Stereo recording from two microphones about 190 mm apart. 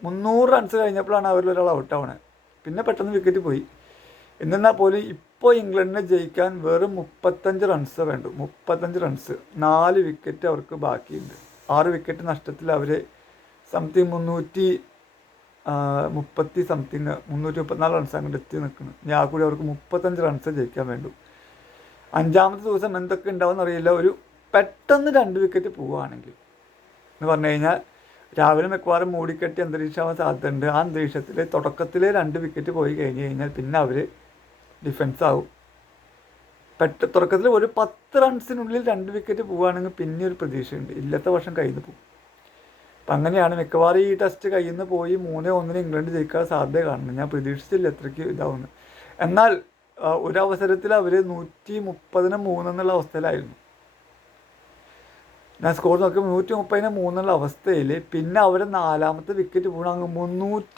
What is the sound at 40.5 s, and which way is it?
Speech, 5° left (ahead or behind).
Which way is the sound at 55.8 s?
5° left (ahead or behind).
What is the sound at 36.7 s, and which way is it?
A man's voice, 5° left (ahead or behind).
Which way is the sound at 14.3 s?
10° left (ahead or behind).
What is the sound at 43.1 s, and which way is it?
Speech, 5° left (ahead or behind).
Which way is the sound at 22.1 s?
5° left (ahead or behind).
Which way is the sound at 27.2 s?
5° left (ahead or behind).